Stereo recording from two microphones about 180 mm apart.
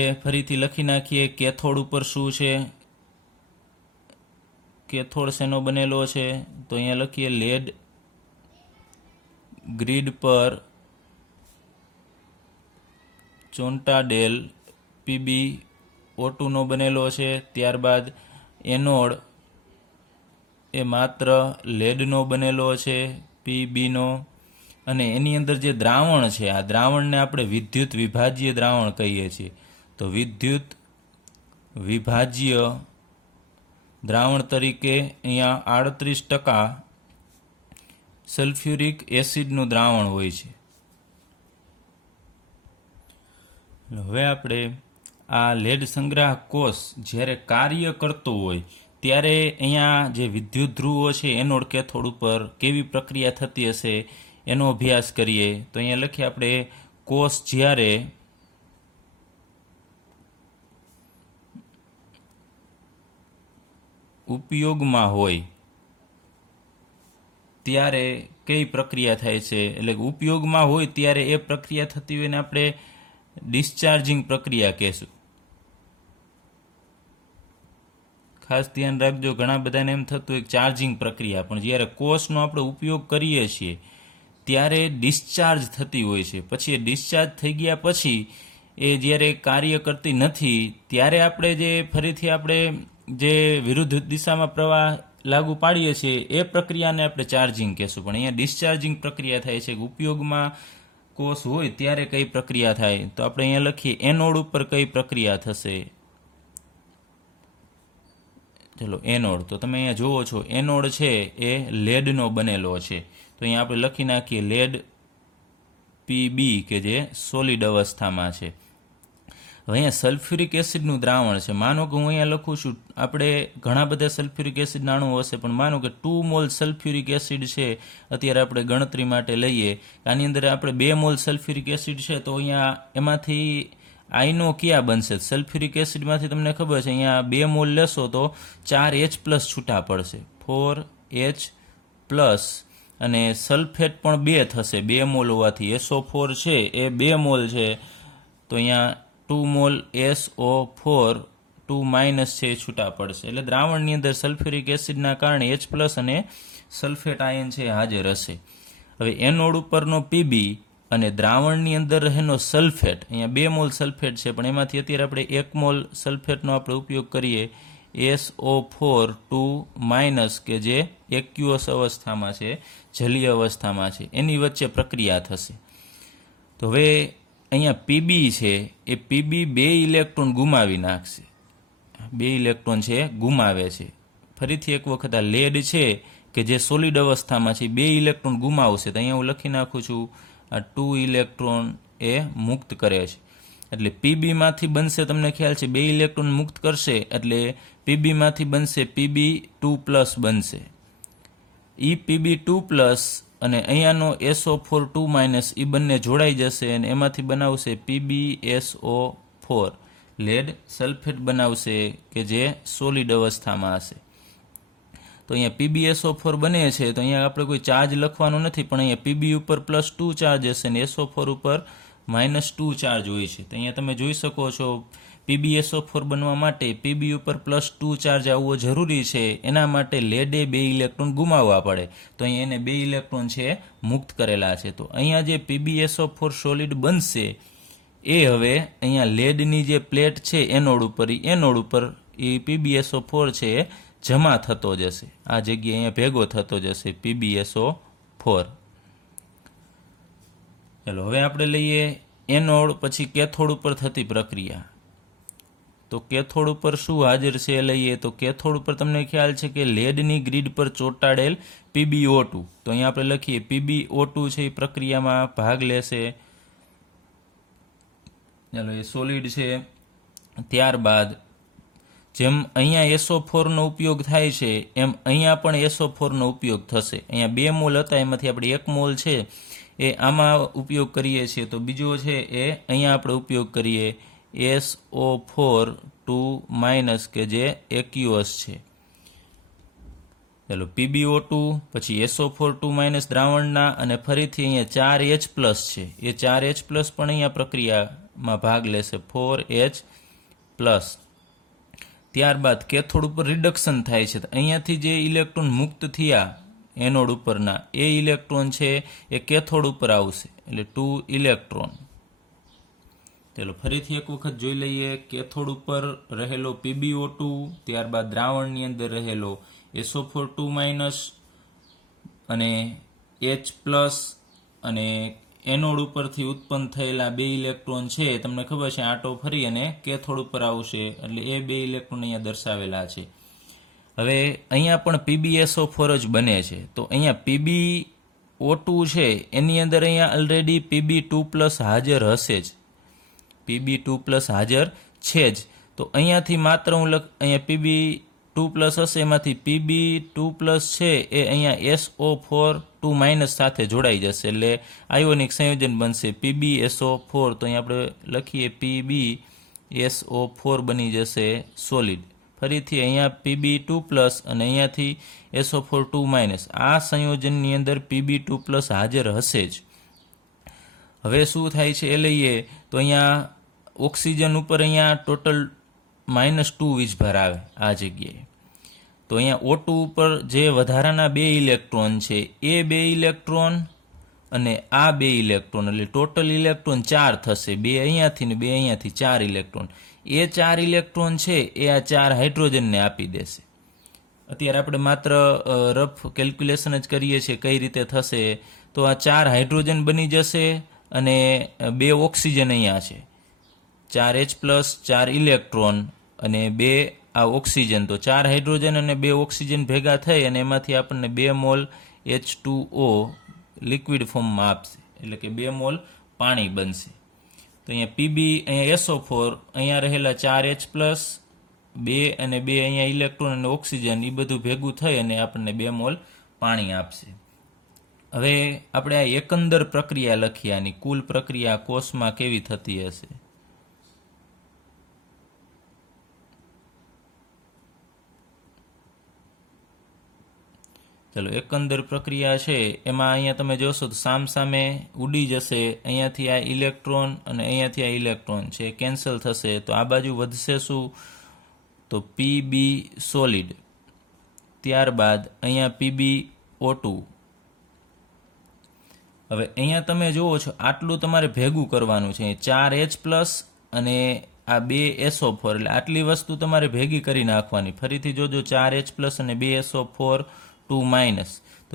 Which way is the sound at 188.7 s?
55° left (ahead or behind).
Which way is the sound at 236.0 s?
60° left (ahead or behind).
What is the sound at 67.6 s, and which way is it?
Speech, 55° left (ahead or behind).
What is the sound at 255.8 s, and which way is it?
Speech, 50° left (ahead or behind).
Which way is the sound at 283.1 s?
55° left (ahead or behind).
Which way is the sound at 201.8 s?
50° left (ahead or behind).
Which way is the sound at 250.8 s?
45° left (ahead or behind).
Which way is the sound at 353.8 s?
50° left (ahead or behind).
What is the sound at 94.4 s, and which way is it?
Speech, 40° left (ahead or behind).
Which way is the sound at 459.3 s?
45° left (ahead or behind).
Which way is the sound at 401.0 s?
50° left (ahead or behind).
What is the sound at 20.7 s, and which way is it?
Speech, 45° left (ahead or behind).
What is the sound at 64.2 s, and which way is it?
Speech, 50° left (ahead or behind).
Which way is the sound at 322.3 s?
25° left (ahead or behind).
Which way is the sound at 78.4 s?
50° left (ahead or behind).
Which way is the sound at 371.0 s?
55° left (ahead or behind).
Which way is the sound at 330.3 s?
30° left (ahead or behind).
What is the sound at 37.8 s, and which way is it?
Speech, 50° left (ahead or behind).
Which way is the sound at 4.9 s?
45° left (ahead or behind).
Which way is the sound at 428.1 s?
50° left (ahead or behind).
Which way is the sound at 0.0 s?
45° left (ahead or behind).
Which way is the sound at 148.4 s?
50° left (ahead or behind).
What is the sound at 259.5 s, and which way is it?
Speech, 50° left (ahead or behind).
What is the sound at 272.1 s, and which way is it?
Speech, 55° left (ahead or behind).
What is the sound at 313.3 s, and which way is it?
Speech, 45° left (ahead or behind).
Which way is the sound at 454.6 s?
50° left (ahead or behind).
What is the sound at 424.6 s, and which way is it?
Speech, 50° left (ahead or behind).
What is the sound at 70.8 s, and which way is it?
Speech, 50° left (ahead or behind).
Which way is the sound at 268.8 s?
60° left (ahead or behind).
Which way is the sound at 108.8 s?
50° left (ahead or behind).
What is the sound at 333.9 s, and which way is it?
Speech, 45° left (ahead or behind).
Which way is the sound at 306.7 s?
50° left (ahead or behind).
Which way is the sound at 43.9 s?
40° left (ahead or behind).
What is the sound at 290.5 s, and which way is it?
Speech, 50° left (ahead or behind).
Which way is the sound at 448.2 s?
55° left (ahead or behind).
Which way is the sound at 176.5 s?
55° left (ahead or behind).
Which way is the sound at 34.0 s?
45° left (ahead or behind).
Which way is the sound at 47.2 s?
50° left (ahead or behind).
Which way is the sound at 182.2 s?
50° left (ahead or behind).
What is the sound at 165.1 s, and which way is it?
Speech, 50° left (ahead or behind).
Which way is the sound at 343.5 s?
50° left (ahead or behind).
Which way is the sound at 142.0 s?
50° left (ahead or behind).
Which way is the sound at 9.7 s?
45° left (ahead or behind).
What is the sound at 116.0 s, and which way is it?
Speech, 45° left (ahead or behind).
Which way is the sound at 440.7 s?
45° left (ahead or behind).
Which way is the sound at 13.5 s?
50° left (ahead or behind).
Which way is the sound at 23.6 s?
45° left (ahead or behind).